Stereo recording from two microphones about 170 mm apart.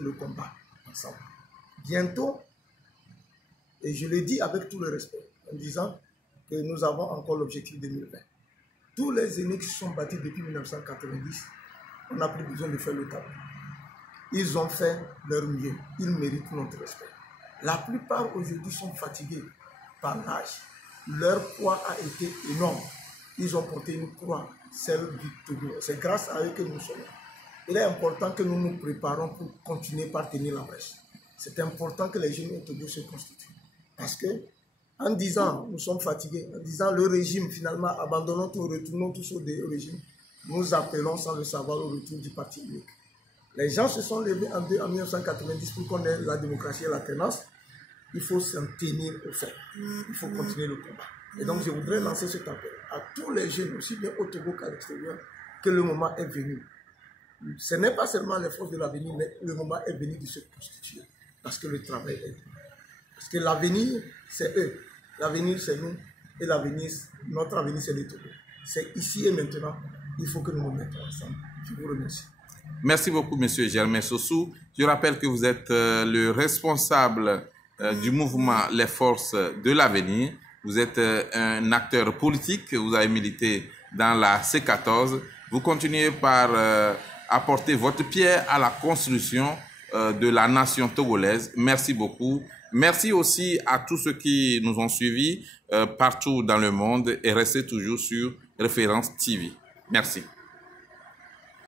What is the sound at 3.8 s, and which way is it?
Speech, 10° left (ahead or behind).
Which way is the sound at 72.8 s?
Centre (ahead or behind).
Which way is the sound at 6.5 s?
10° left (ahead or behind).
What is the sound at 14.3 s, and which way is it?
Speech, 10° left (ahead or behind).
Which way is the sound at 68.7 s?
30° left (ahead or behind).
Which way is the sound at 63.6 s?
30° left (ahead or behind).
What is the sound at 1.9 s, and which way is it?
Speech, 5° left (ahead or behind).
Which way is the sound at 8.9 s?
10° left (ahead or behind).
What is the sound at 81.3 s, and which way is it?
A man's voice, centre (ahead or behind).